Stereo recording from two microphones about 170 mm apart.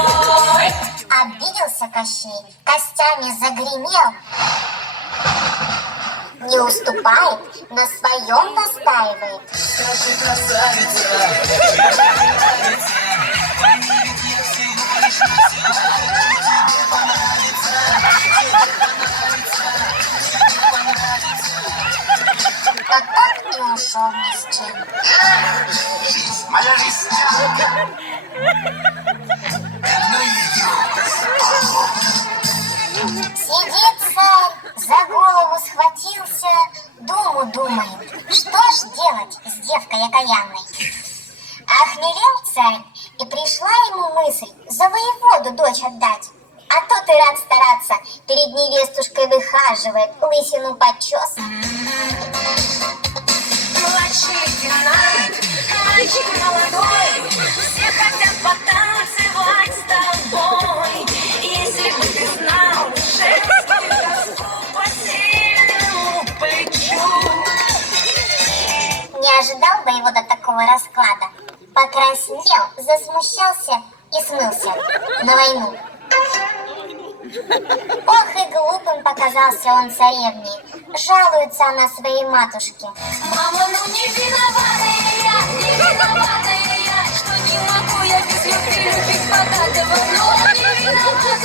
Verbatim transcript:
Обиделся Кощей, костями загремел. Не уступает, на своем настаивает. Скажи, красавица, но так и ушел ни с чем. Жизнь, моя жизнь. Сидит царь, за голову схватился, думу думает, что ж делать с девкой окаянной. Охмелел царь, и пришла ему мысль за воеводу дочь отдать. А тот и рад стараться, перед невестушкой выхаживает, лысину почесывает. Младший лейтенант, мальчик молодой, все хотят потанцевать с тобой. Если бы ты знал женскую тоску по сильному плечу. Не ожидал воевода такого расклада. Покраснел, засмущался и смылся на войну. Ох и глупым показался он царевне. Жалуется она своей матушке. Мама, ну не виноватая я, не виноватая я, что не могу я без любви любить богатого, но не виновата.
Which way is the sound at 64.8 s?
40° left (ahead or behind).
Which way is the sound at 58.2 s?
40° left (ahead or behind).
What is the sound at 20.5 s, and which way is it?
Music, 25° left (ahead or behind).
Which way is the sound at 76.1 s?
35° left (ahead or behind).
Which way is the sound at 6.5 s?
25° left (ahead or behind).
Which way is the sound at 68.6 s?
40° left (ahead or behind).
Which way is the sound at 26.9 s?
25° left (ahead or behind).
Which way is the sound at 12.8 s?
40° left (ahead or behind).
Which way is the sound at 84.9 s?
35° left (ahead or behind).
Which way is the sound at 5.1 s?
25° left (ahead or behind).